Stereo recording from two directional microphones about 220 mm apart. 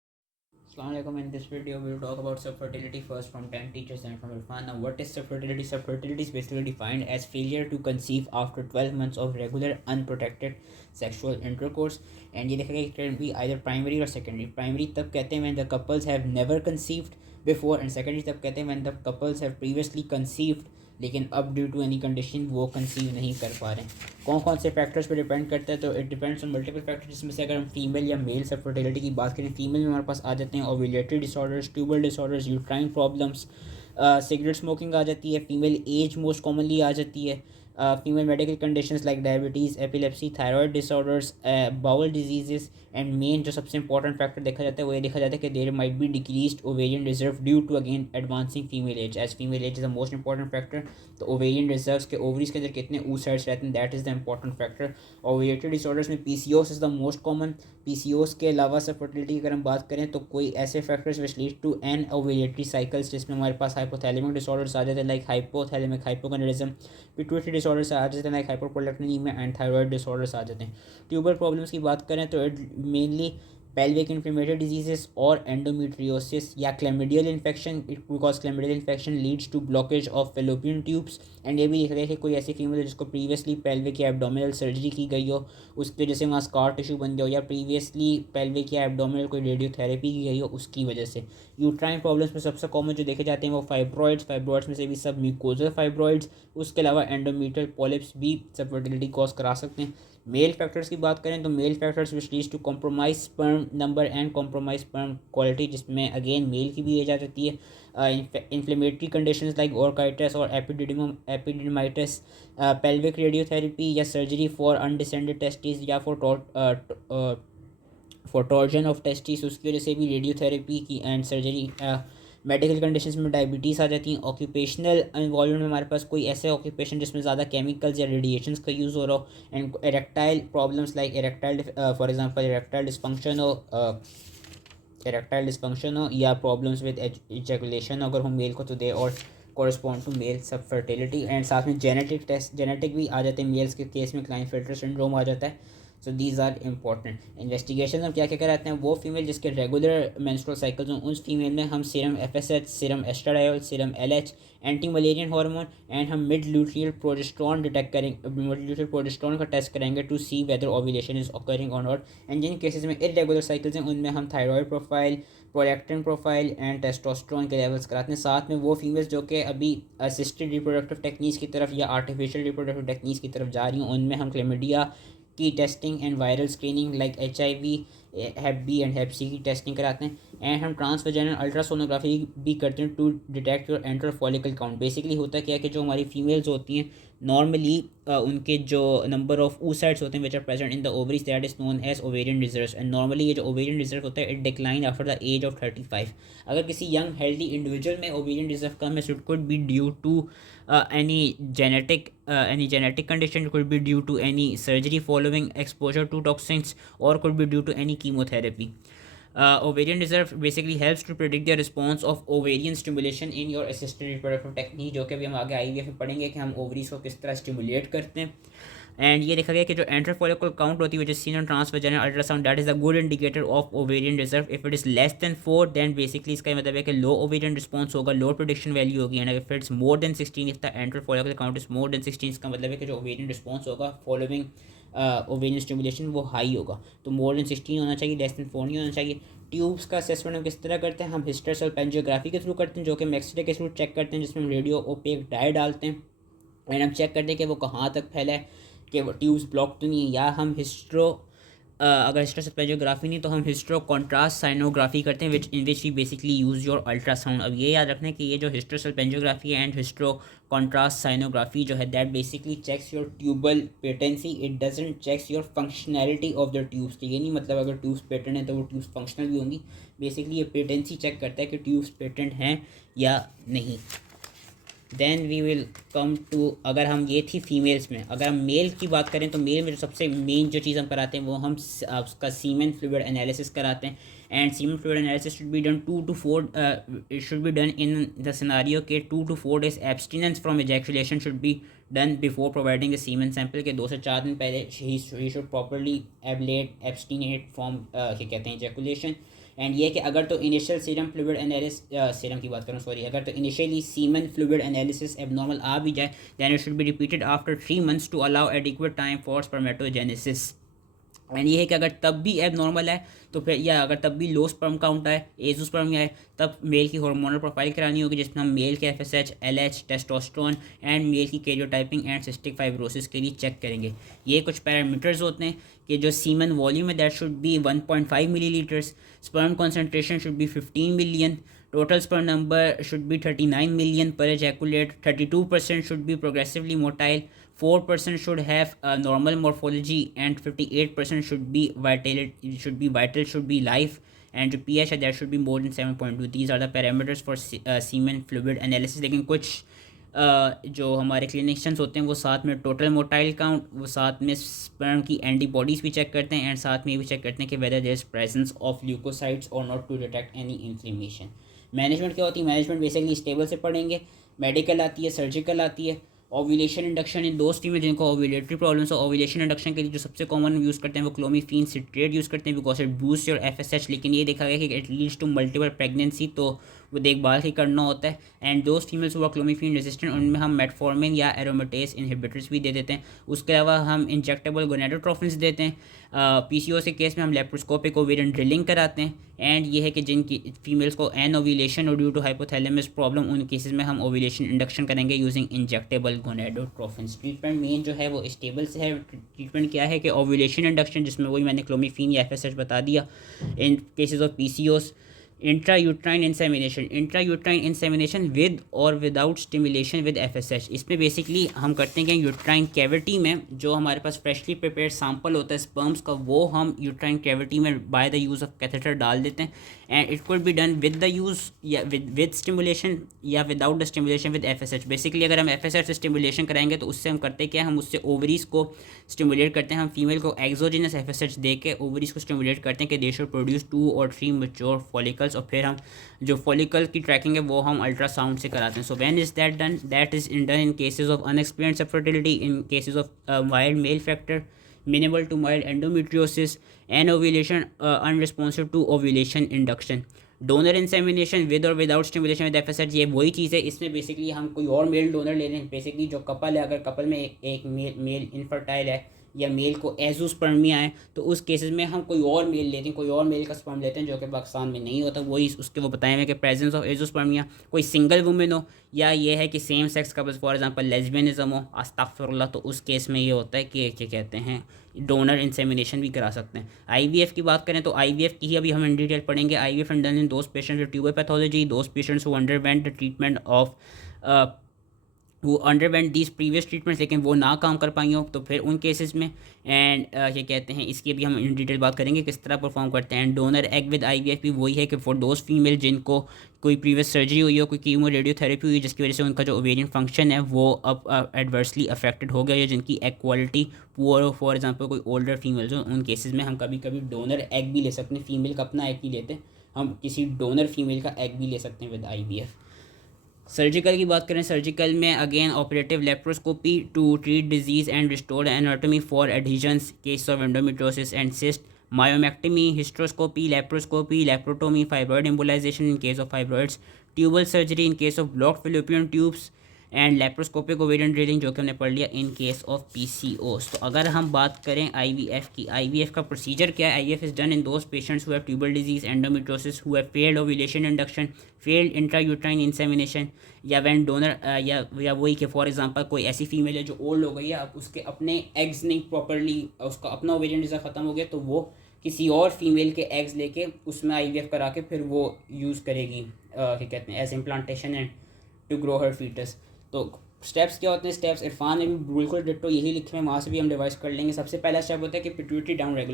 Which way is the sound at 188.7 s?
35° right (ahead or behind).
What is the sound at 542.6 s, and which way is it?
Speech, 50° right (ahead or behind).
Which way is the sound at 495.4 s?
50° right (ahead or behind).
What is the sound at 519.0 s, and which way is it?
Speech, 50° right (ahead or behind).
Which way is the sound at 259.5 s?
50° right (ahead or behind).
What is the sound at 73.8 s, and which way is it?
Speech, 25° right (ahead or behind).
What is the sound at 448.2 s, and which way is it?
Speech, 45° right (ahead or behind).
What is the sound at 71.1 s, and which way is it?
Speech, 25° right (ahead or behind).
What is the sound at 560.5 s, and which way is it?
Speech, 20° right (ahead or behind).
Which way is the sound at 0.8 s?
5° right (ahead or behind).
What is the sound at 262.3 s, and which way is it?
Speech, 20° right (ahead or behind).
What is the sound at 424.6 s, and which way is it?
Speech, 45° right (ahead or behind).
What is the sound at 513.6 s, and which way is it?
Speech, 35° right (ahead or behind).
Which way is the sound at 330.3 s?
45° right (ahead or behind).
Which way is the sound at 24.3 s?
25° right (ahead or behind).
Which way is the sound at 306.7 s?
45° right (ahead or behind).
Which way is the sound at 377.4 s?
45° right (ahead or behind).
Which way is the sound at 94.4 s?
20° right (ahead or behind).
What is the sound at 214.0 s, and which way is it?
Speech, 5° right (ahead or behind).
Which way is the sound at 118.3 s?
25° right (ahead or behind).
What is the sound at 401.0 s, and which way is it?
Speech, 40° right (ahead or behind).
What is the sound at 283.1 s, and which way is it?
Speech, 25° right (ahead or behind).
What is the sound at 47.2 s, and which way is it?
Speech, 25° right (ahead or behind).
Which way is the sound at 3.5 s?
5° right (ahead or behind).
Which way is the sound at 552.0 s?
5° right (ahead or behind).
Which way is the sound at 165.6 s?
25° right (ahead or behind).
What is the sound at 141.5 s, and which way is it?
Speech, 20° right (ahead or behind).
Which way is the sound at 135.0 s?
20° right (ahead or behind).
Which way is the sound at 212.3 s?
40° right (ahead or behind).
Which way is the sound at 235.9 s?
25° right (ahead or behind).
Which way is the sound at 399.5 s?
40° right (ahead or behind).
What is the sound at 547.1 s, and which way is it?
Speech, 10° right (ahead or behind).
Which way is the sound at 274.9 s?
35° right (ahead or behind).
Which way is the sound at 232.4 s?
30° right (ahead or behind).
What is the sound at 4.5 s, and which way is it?
Speech, 25° right (ahead or behind).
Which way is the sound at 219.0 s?
55° right (ahead or behind).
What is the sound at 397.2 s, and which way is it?
Speech, 15° right (ahead or behind).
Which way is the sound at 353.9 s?
45° right (ahead or behind).